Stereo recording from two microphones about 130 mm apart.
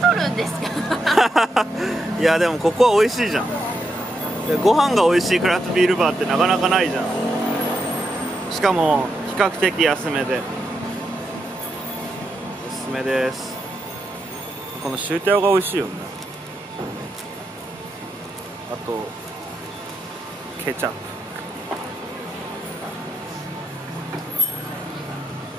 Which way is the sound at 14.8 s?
10° right (ahead or behind).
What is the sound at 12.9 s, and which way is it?
Speech, 5° right (ahead or behind).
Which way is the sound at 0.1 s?
Centre (ahead or behind).